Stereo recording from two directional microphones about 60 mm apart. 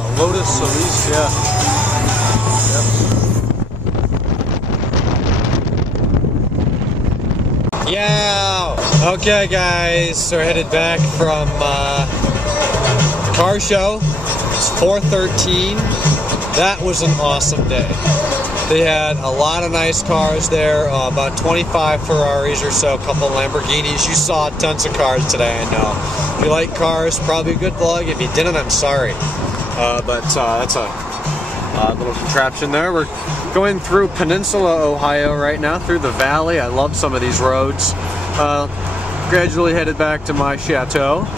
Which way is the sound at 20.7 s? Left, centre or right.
Centre.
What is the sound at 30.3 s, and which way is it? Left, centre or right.
Speech, centre.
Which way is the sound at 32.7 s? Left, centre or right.
Centre.